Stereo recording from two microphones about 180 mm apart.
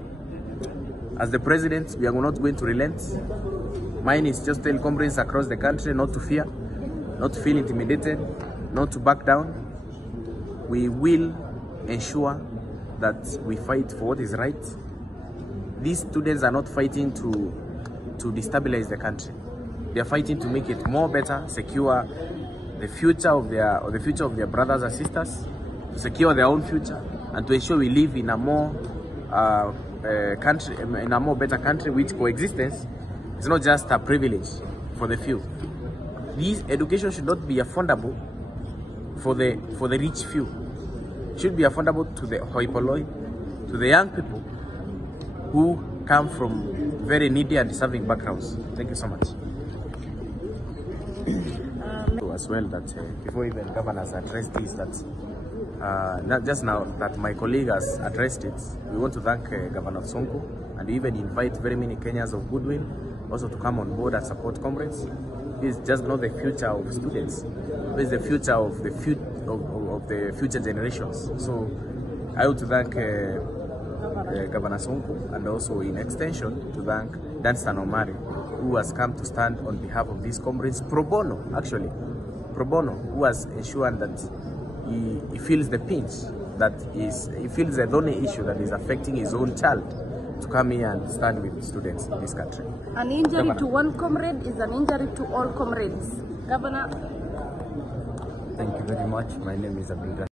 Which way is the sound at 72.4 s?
Centre (ahead or behind).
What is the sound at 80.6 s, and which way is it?
A man's voice, centre (ahead or behind).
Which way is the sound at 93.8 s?
20° right (ahead or behind).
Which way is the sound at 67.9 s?
Centre (ahead or behind).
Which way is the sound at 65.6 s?
Centre (ahead or behind).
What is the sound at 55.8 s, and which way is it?
Speech, 15° left (ahead or behind).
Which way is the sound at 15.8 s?
Centre (ahead or behind).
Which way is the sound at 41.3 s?
Centre (ahead or behind).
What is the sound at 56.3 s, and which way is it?
A man's voice, centre (ahead or behind).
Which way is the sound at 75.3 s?
Centre (ahead or behind).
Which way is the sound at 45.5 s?
Centre (ahead or behind).